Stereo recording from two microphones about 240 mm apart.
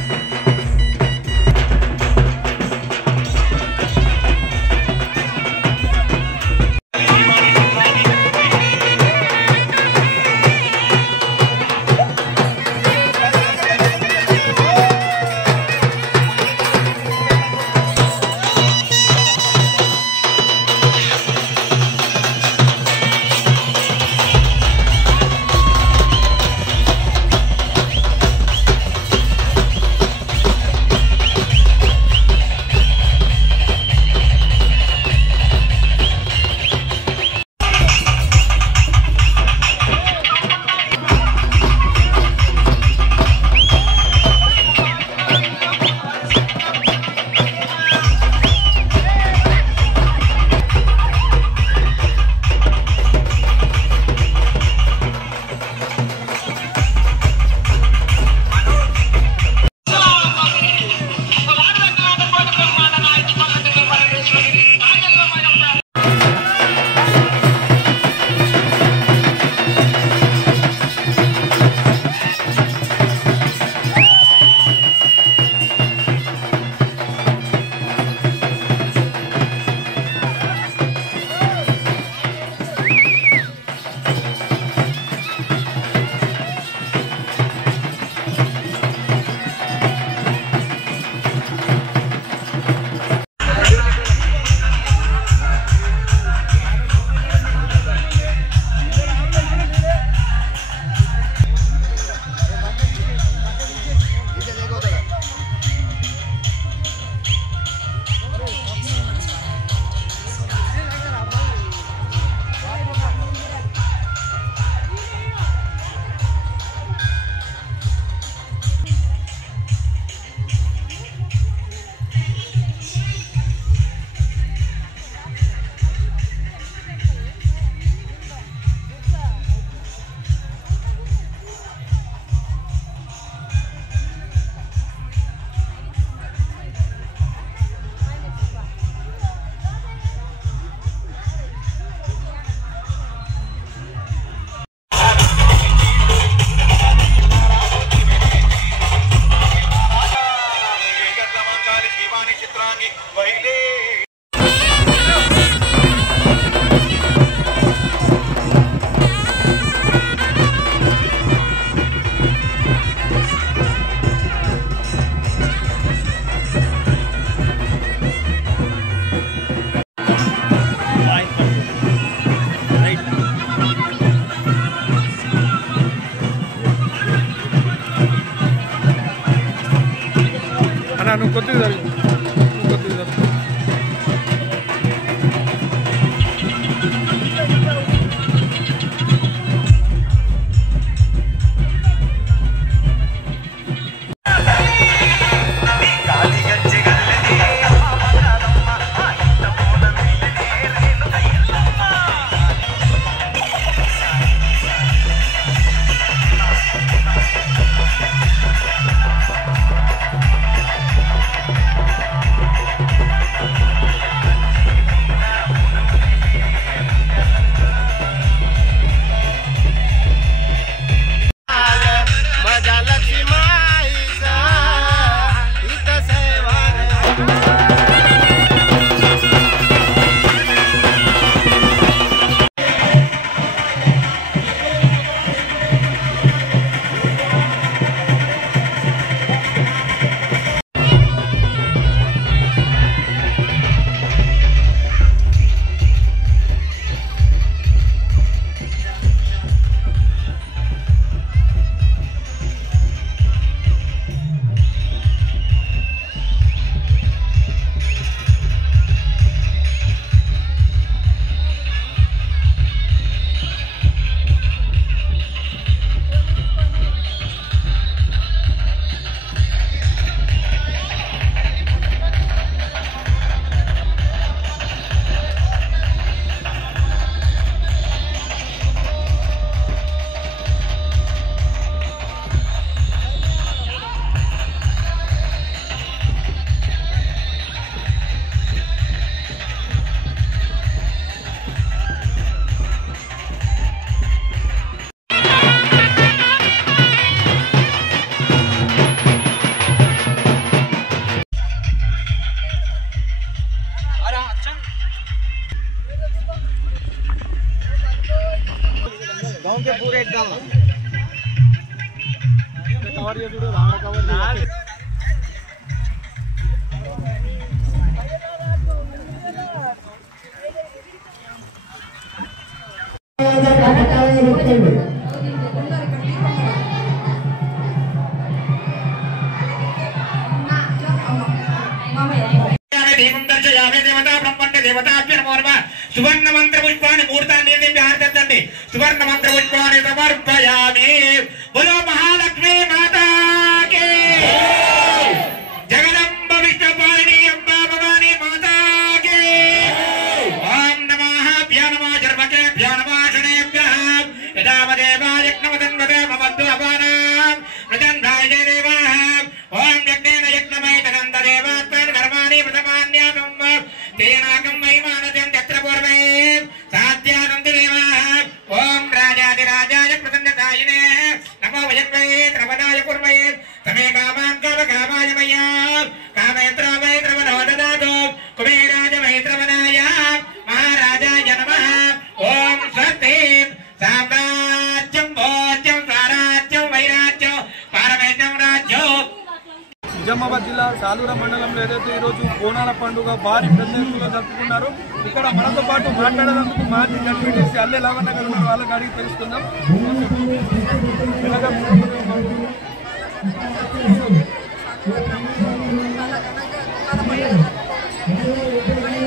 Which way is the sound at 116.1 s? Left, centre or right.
Centre.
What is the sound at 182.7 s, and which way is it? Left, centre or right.
Music, centre.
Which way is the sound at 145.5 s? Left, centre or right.
Centre.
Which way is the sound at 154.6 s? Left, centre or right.
Centre.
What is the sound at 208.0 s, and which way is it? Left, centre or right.
Music, centre.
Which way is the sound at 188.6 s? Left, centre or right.
Centre.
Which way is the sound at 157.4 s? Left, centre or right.
Right.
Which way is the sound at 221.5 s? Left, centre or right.
Centre.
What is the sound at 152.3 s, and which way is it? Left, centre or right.
Music, centre.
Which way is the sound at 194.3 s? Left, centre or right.
Centre.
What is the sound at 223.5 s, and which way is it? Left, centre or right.
Music, centre.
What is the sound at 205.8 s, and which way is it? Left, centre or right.
Music, centre.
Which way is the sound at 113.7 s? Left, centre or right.
Centre.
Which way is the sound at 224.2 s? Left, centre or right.
Centre.